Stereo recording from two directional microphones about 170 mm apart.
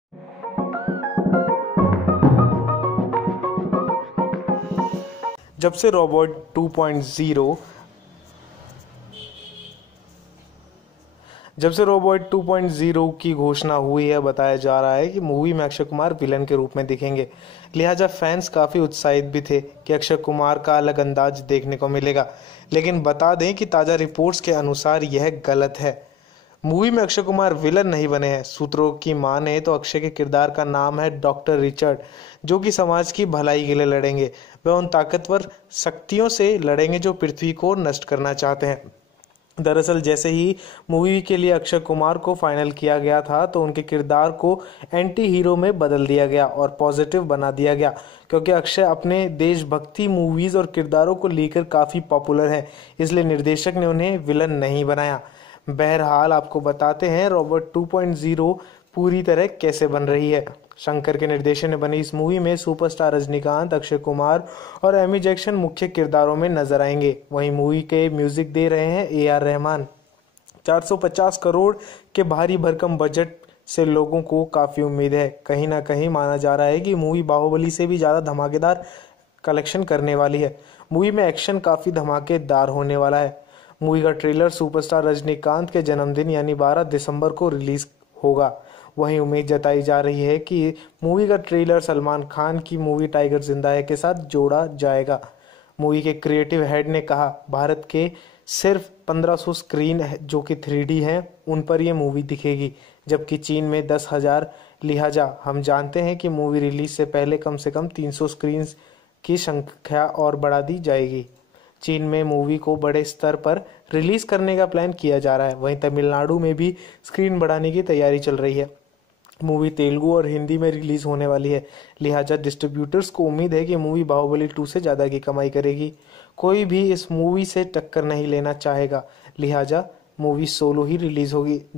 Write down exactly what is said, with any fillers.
जब से robot two point zero जब से रोबोट टू पॉइंट ज़ीरो की घोषणा हुई है, बताया जा रहा है कि मूवी में अक्षय कुमार विलन के रूप में दिखेंगे। लिहाजा फैंस काफ़ी उत्साहित भी थे कि अक्षय कुमार का अलग अंदाज देखने को मिलेगा। लेकिन बता दें कि ताज़ा रिपोर्ट्स के अनुसार यह गलत है। मूवी में अक्षय कुमार विलन नहीं बने हैं। सूत्रों की माने तो अक्षय के किरदार का नाम है डॉक्टर रिचर्ड, जो कि समाज की भलाई के लिए लड़ेंगे। वह उन ताकतवर शक्तियों से लड़ेंगे जो पृथ्वी को नष्ट करना चाहते हैं। दरअसल जैसे ही मूवी के लिए अक्षय कुमार को फाइनल किया गया था तो उनके किरदार को एंटी हीरो में बदल दिया गया और पॉजिटिव बना दिया गया, क्योंकि अक्षय अपने देशभक्ति मूवीज़ और किरदारों को लेकर काफ़ी पॉपुलर हैं, इसलिए निर्देशक ने उन्हें विलन नहीं बनाया। बहरहाल आपको बताते हैं रोबोट टू पॉइंट ज़ीरो पूरी तरह कैसे बन रही है। शंकर के निर्देशन में बनी इस मूवी में सुपरस्टार रजनीकांत, अक्षय कुमार और एमी जैक्सन मुख्य किरदारों में नजर आएंगे। वहीं मूवी के म्यूजिक दे रहे हैं ए आर रहमान। चार सौ पचास करोड़ के भारी भरकम बजट से लोगों को काफ़ी उम्मीद है। कहीं ना कहीं माना जा रहा है कि मूवी बाहुबली से भी ज़्यादा धमाकेदार कलेक्शन करने वाली है। मूवी में एक्शन काफ़ी धमाकेदार होने वाला है। मूवी का ट्रेलर सुपरस्टार रजनीकांत के जन्मदिन यानी बारह दिसंबर को रिलीज होगा। वहीं उम्मीद जताई जा रही है कि मूवी का ट्रेलर सलमान खान की मूवी टाइगर जिंदा है के साथ जोड़ा जाएगा। मूवी के क्रिएटिव हेड ने कहा, भारत के सिर्फ पंद्रह सौ स्क्रीन जो कि थ्री डी हैं उन पर यह मूवी दिखेगी, जबकि चीन में दस हज़ार। लिहाजा हम जानते हैं कि मूवी रिलीज से पहले कम से कम तीन सौ स्क्रीन की संख्या और बढ़ा दी जाएगी। चीन में मूवी को बड़े स्तर पर रिलीज करने का प्लान किया जा रहा है। वहीं तमिलनाडु में भी स्क्रीन बढ़ाने की तैयारी चल रही है। मूवी तेलुगु और हिंदी में रिलीज होने वाली है। लिहाजा डिस्ट्रीब्यूटर्स को उम्मीद है कि मूवी बाहुबली टू से ज़्यादा की कमाई करेगी। कोई भी इस मूवी से टक्कर नहीं लेना चाहेगा, लिहाजा मूवी सोलो ही रिलीज होगी।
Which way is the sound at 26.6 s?
20° left (ahead or behind).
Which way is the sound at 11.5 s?
30° left (ahead or behind).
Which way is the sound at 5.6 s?
35° left (ahead or behind).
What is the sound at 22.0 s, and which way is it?
A man's voice, 30° left (ahead or behind).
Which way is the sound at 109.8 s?
25° left (ahead or behind).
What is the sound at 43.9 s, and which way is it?
Speech, 30° left (ahead or behind).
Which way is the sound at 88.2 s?
30° left (ahead or behind).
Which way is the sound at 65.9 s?
25° left (ahead or behind).